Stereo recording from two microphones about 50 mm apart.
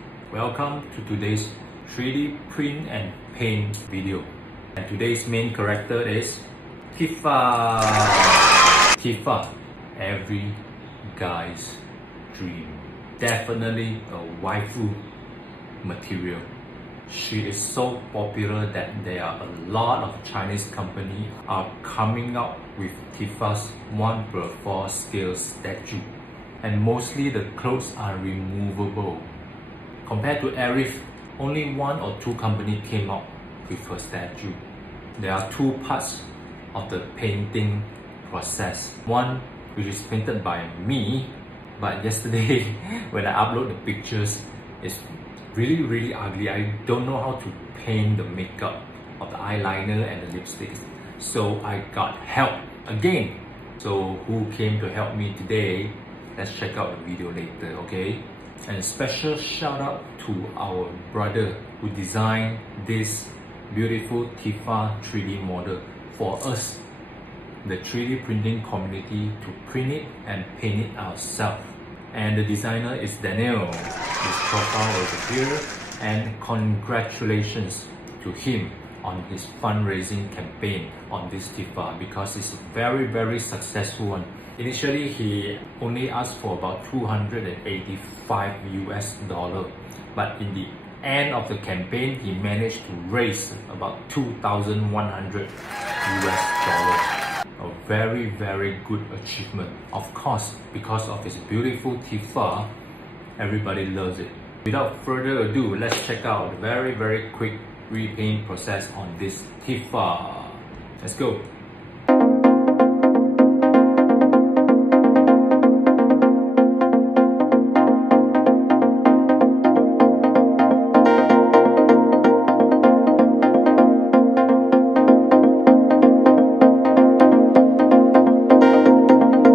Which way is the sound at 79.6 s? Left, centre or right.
Left.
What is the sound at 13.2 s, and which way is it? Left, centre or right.
Speech, left.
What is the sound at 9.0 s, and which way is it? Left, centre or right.
Speech, left.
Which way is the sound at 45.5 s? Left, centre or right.
Left.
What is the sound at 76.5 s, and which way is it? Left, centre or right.
A man's voice, left.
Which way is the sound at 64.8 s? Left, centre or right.
Left.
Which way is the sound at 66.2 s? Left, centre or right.
Left.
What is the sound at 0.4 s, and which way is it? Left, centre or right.
Speech, left.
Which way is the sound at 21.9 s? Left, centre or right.
Left.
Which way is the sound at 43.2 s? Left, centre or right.
Left.